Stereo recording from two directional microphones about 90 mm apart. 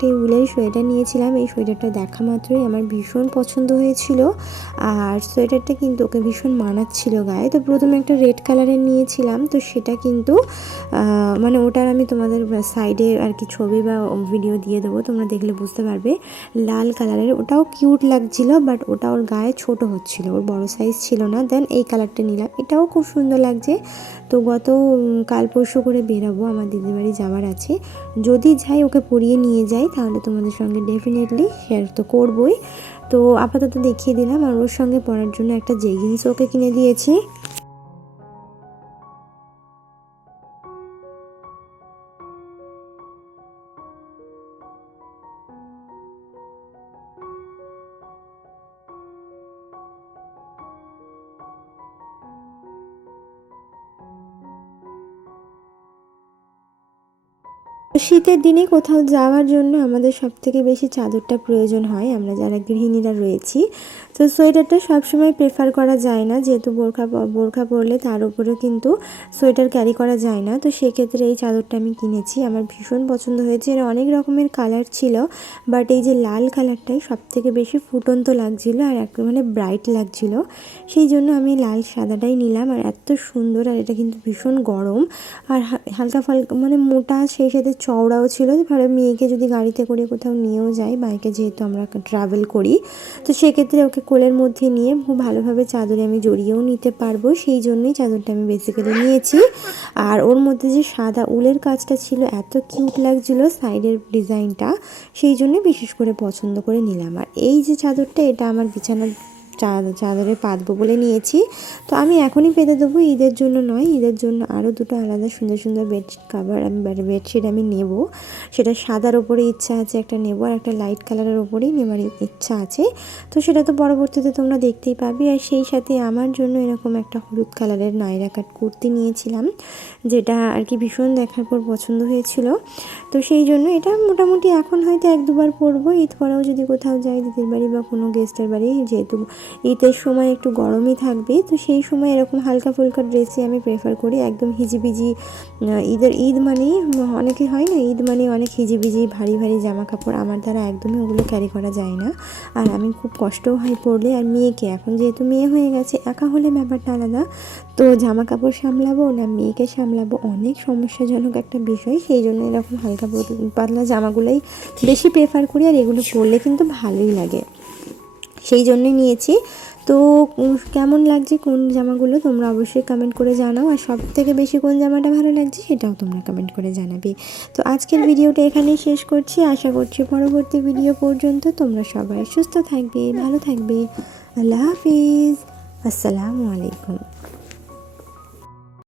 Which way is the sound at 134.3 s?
40° right (ahead or behind).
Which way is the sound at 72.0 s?
35° right (ahead or behind).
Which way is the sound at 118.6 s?
25° right (ahead or behind).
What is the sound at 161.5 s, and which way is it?
A woman's voice, 35° right (ahead or behind).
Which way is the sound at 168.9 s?
35° right (ahead or behind).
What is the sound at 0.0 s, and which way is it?
A woman's voice, 30° right (ahead or behind).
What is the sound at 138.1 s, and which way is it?
A woman's voice, 35° right (ahead or behind).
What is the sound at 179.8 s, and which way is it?
A woman's voice, 55° right (ahead or behind).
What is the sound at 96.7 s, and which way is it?
A woman's voice, 45° right (ahead or behind).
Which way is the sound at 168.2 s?
35° right (ahead or behind).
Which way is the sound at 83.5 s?
30° right (ahead or behind).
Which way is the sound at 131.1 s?
40° right (ahead or behind).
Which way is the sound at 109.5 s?
55° right (ahead or behind).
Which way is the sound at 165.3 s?
40° right (ahead or behind).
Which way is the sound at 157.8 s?
45° right (ahead or behind).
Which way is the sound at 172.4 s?
30° right (ahead or behind).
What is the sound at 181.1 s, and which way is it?
A woman's voice, 50° right (ahead or behind).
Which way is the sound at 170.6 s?
35° right (ahead or behind).